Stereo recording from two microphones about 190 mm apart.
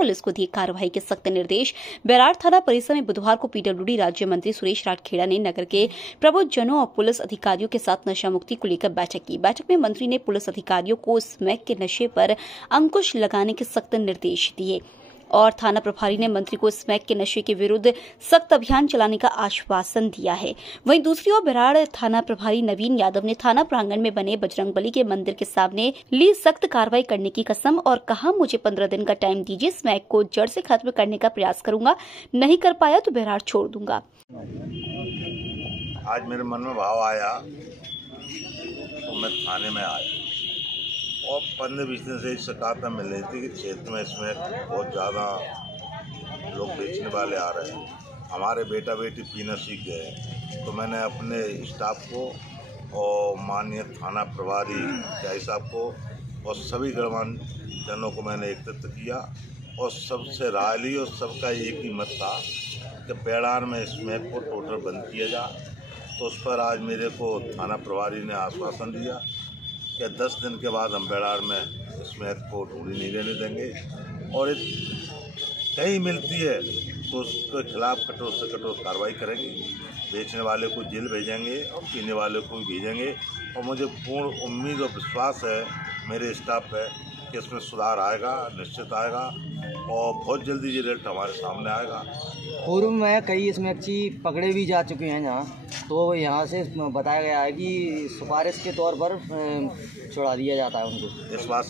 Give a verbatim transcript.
Police को दिए कार्रवाई के सख्त निर्देश। बैराड़ थाना परिसर में बुधवार को पीडब्ल्यूडी राज्य मंत्री सुरेश राठखेड़ा ने नगर के प्रबुद्धजनों और पुलिस अधिकारियों के साथ नशा मुक्ति को लेकर बैठक की। बैठक में मंत्री ने पुलिस अधिकारियों को स्मैक के नशे पर अंकुश लगाने के सख्त निर्देश दिए और थाना प्रभारी ने मंत्री को स्मैक के नशे के विरुद्ध सख्त अभियान चलाने का आश्वासन दिया है। वहीं दूसरी ओर बैराड़ थाना प्रभारी नवीन यादव ने थाना प्रांगण में बने बजरंगबली के मंदिर के सामने ली सख्त कार्रवाई करने की कसम और कहा, मुझे पंद्रह दिन का टाइम दीजिए, स्मैक को जड़ से खत्म करने का प्रयास करूंगा, नहीं कर पाया तो बैराड़ छोड़ दूंगा। आज मेरे मन में भाव आया तो मैं थाने में आया और पंद्रह बीस दिन से शिकायत मिल रही थी कि क्षेत्र में इसमें बहुत ज़्यादा लोग बेचने वाले आ रहे हैं, हमारे बेटा बेटी पीना सीख गए। तो मैंने अपने स्टाफ को और माननीय थाना प्रभारी जय साहब को और सभी गणमान्य जनों को मैंने एकत्रित किया और सबसे राय ली और सबका एक ही मत था कि बैराड़ में इसमें को टोटल बंद किया जाए। तो उस पर आज मेरे को थाना प्रभारी ने आश्वासन दिया कि दस दिन के बाद हम बैराड़ में इसमें को ढूंढी नहीं लेने देंगे और कहीं मिलती है तो उसके खिलाफ कठोर से कठोर कार्रवाई करेंगे। बेचने वाले को जेल भेजेंगे और पीने वाले को भी भेजेंगे और मुझे पूर्ण उम्मीद और विश्वास है मेरे स्टाफ पे कि इसमें सुधार आएगा, निश्चित आएगा और बहुत जल्दी रिजल्ट हमारे सामने आएगा। पूर्व में कई इसमें अच्छी पकड़े भी जा चुके हैं जहाँ, तो यहाँ से बताया गया है कि सिफारिश के तौर पर छुड़ा दिया जाता है उनको। इस बात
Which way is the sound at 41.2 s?
15° right (ahead or behind).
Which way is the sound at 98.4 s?
35° right (ahead or behind).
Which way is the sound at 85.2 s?
30° right (ahead or behind).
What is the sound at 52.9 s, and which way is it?
A man's voice, 10° right (ahead or behind).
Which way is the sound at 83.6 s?
10° right (ahead or behind).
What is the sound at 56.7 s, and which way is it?
A man's voice, 5° right (ahead or behind).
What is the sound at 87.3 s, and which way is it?
Speech, 30° right (ahead or behind).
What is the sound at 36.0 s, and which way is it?
A man's voice, 15° right (ahead or behind).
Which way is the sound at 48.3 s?
10° right (ahead or behind).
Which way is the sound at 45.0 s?
30° right (ahead or behind).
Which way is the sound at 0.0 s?
Centre (ahead or behind).